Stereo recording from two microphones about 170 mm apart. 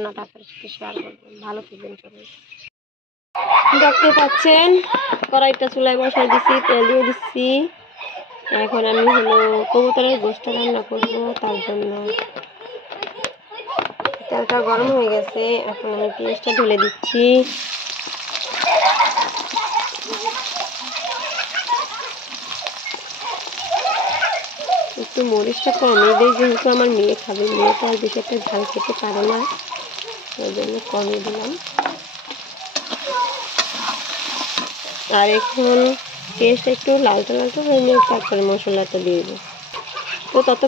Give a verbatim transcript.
আপনাদের সাথে শেয়ার করব। ভালো থাকবেন সবাই। দেখতে পাচ্ছেন কড়াইটা চুলায় বসাই দিচ্ছি, তেল দিয়ে দিচ্ছি। এখন আমি হলো কবুতরের গোশত রান্না করব, তার জন্য তেলটা গরম হয়ে গেছে। এখন আমি পেঁয়াজটা ঢেলে দিচ্ছি। একটু মরিচটা কমিয়ে দিই, যেহেতু আমার মেয়ে খাবে, মেয়েটা আর বেশি একটা ঝাল খেতে পারে না, ওই জন্য কমিয়ে দিলাম। আর এখন পেঁয়াজটা একটু লালটা লালটা হয়ে নিয়ে তারপরে মশলাটা দিয়ে দেবো। তো তত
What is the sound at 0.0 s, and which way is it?
Speech, 15° right (ahead or behind).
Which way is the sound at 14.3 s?
20° left (ahead or behind).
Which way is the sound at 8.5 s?
40° left (ahead or behind).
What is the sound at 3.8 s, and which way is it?
Chicken, 50° left (ahead or behind).